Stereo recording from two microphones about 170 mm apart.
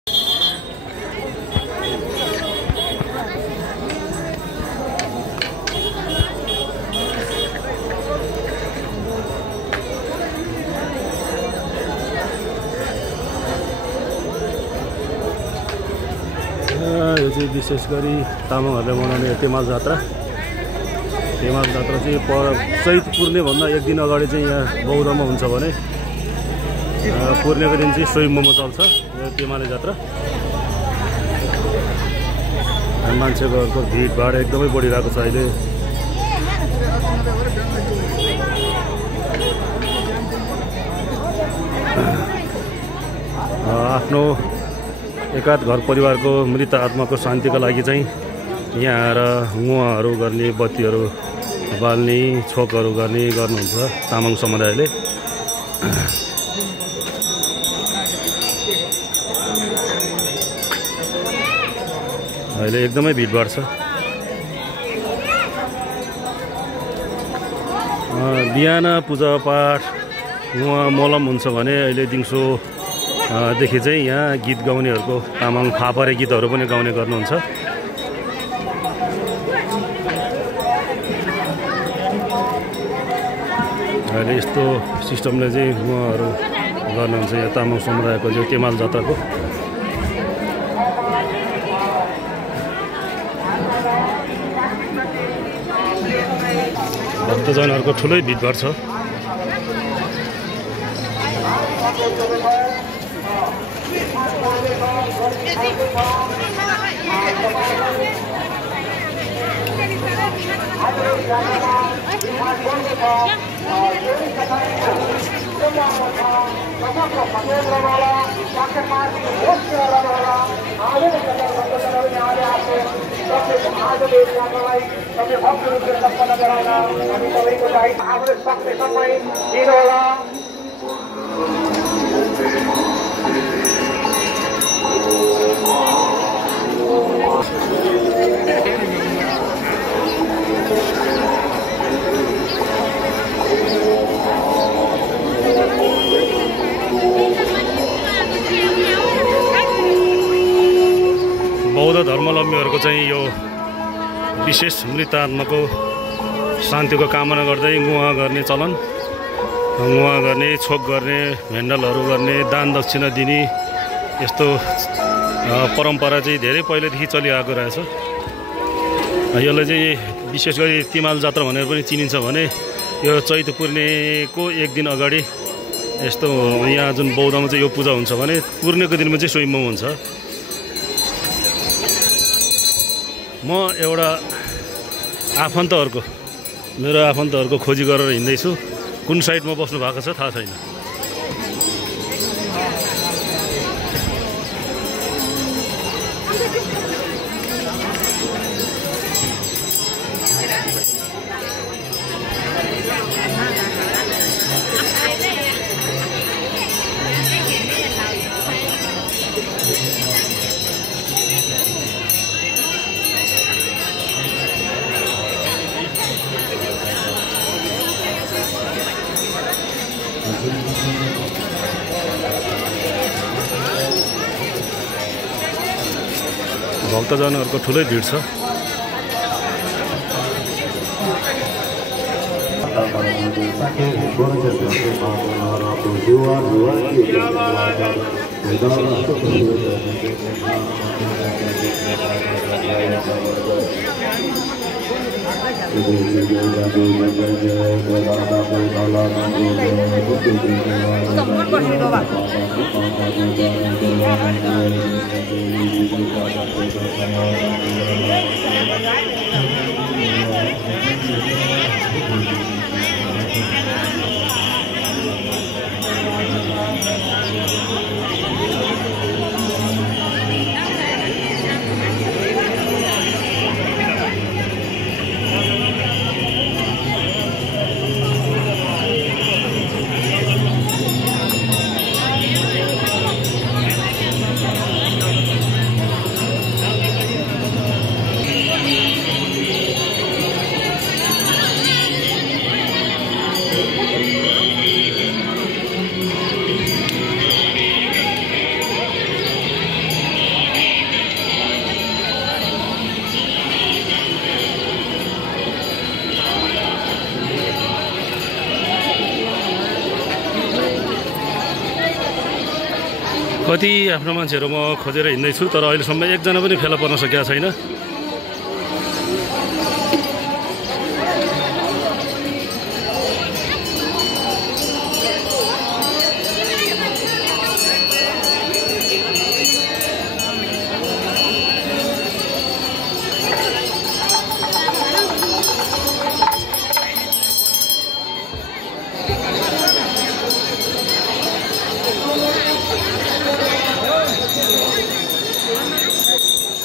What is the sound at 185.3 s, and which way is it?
Speech, 15° right (ahead or behind).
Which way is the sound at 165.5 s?
5° right (ahead or behind).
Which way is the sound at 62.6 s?
25° right (ahead or behind).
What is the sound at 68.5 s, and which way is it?
Speech, 25° right (ahead or behind).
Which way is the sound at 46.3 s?
25° right (ahead or behind).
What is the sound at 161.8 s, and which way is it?
Speech, 10° right (ahead or behind).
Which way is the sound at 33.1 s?
20° right (ahead or behind).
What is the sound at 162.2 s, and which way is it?
Speech, 20° right (ahead or behind).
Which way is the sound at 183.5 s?
15° right (ahead or behind).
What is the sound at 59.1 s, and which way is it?
Jingle bell, 90° right.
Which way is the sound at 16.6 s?
20° right (ahead or behind).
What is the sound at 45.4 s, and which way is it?
A man's voice, 20° right (ahead or behind).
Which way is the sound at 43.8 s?
20° right (ahead or behind).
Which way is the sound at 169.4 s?
5° right (ahead or behind).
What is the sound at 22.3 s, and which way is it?
Speech, 15° right (ahead or behind).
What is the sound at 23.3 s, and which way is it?
Speech, 15° right (ahead or behind).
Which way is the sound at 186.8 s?
30° right (ahead or behind).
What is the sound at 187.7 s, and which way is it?
Speech, 10° right (ahead or behind).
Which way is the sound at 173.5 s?
5° right (ahead or behind).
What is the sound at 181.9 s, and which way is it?
Bell, 60° right (ahead or behind).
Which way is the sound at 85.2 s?
30° right (ahead or behind).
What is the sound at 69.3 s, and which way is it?
Speech, 20° right (ahead or behind).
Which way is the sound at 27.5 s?
15° right (ahead or behind).